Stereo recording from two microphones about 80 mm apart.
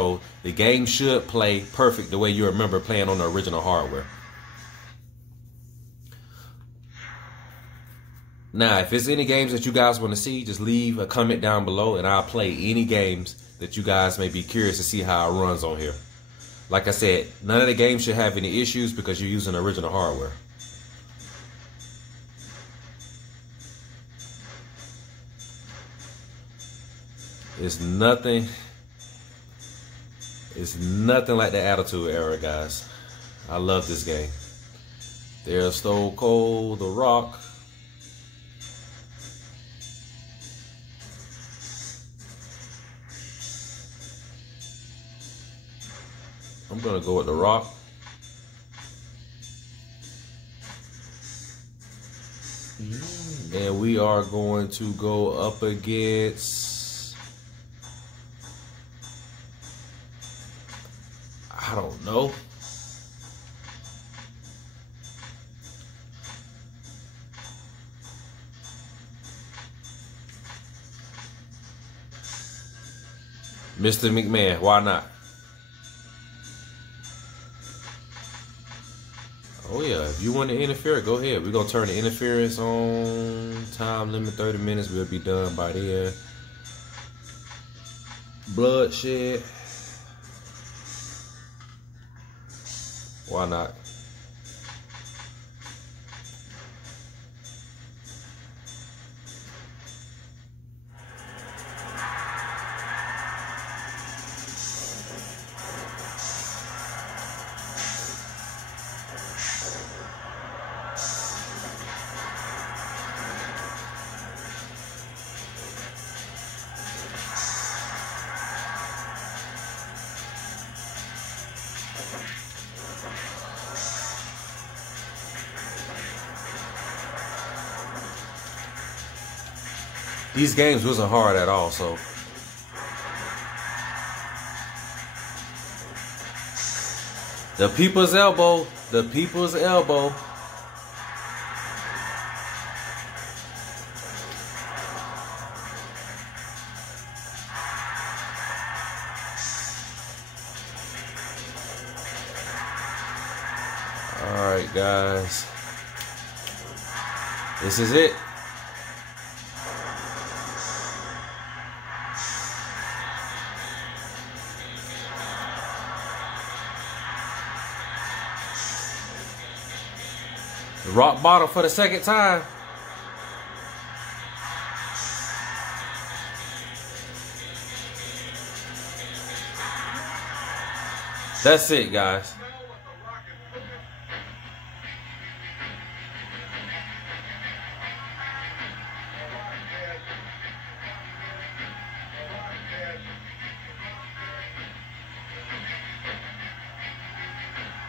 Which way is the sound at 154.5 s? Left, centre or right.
Left.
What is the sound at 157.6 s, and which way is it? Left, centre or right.
Speech, left.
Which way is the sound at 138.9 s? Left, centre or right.
Left.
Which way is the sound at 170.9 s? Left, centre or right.
Left.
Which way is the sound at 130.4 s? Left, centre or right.
Left.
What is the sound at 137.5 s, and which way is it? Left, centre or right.
Speech, left.